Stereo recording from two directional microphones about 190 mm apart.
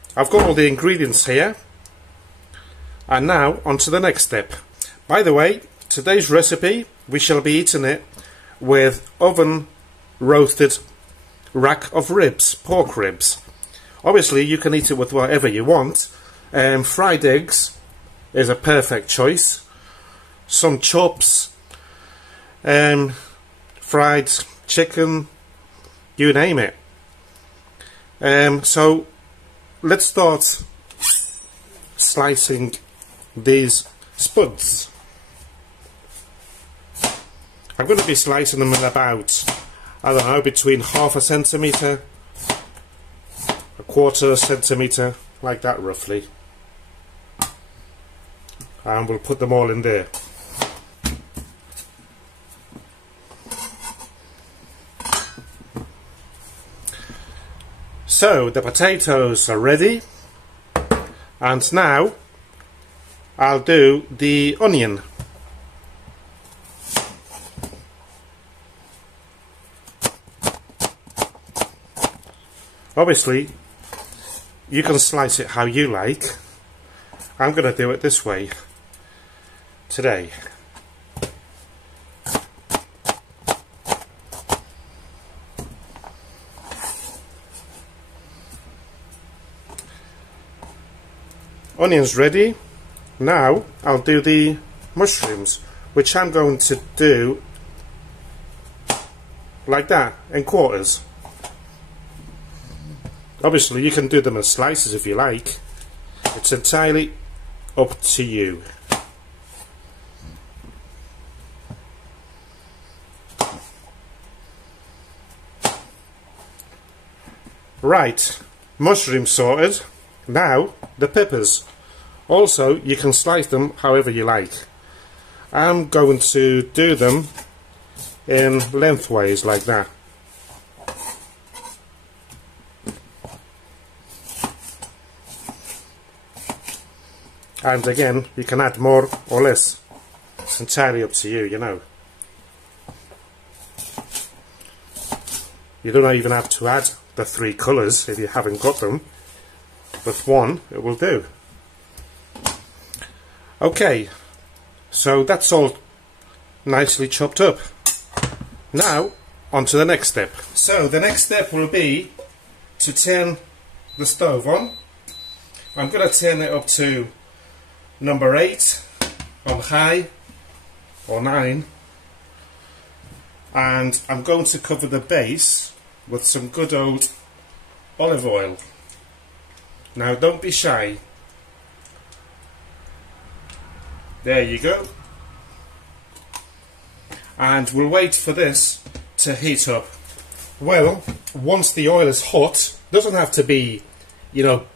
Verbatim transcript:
I've got all the ingredients here, and now on to the next step. By the way, today's recipe, we shall be eating it with oven roasted rack of ribs, pork ribs. Obviously you can eat it with whatever you want. Um, fried eggs is a perfect choice. Some chops, um, fried chicken, you name it. Um, so let's start slicing these spuds. I'm going to be slicing them in about, I don't know, between half a centimetre, a quarter centimetre, like that roughly. And we'll put them all in there. So the potatoes are ready, and now I'll do the onion. Obviously you can slice it how you like. I'm going to do it this way today. Onions ready. Now I'll do the mushrooms, which I'm going to do like that, in quarters. Obviously you can do them as slices if you like. It's entirely up to you. Right, mushrooms sorted. Now the peppers. Also you can slice them however you like. I'm going to do them in lengthways like that. And again, you can add more or less. It's entirely up to you, you know. You don't even have to add the three colours if you haven't got them. But one, it will do. Okay, so that's all nicely chopped up. Now, on to the next step. So the next step will be to turn the stove on. I'm going to turn it up to number eight on high, or nine, and I'm going to cover the base with some good old olive oil. Now don't be shy. There you go. And we'll wait for this to heat up. Well, once the oil is hot, doesn't have to be, you know,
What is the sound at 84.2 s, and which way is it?
Shuffling cards, centre (ahead or behind).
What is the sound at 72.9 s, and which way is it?
Speech, 10° left (ahead or behind).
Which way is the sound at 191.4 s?
40° left (ahead or behind).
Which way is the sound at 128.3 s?
30° left (ahead or behind).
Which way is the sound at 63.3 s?
Centre (ahead or behind).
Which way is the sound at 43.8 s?
35° left (ahead or behind).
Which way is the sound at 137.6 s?
25° left (ahead or behind).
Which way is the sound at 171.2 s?
55° left (ahead or behind).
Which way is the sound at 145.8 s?
30° left (ahead or behind).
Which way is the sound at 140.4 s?
5° left (ahead or behind).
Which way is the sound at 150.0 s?
5° left (ahead or behind).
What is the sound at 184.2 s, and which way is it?
Speech, 50° left (ahead or behind).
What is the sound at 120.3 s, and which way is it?
Speech, 15° left (ahead or behind).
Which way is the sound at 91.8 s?
Centre (ahead or behind).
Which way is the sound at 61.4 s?
5° right (ahead or behind).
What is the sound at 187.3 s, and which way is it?
Speech, 55° left (ahead or behind).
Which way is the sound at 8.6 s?
10° left (ahead or behind).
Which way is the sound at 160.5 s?
55° left (ahead or behind).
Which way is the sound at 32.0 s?
15° left (ahead or behind).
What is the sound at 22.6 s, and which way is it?
Speech, centre (ahead or behind).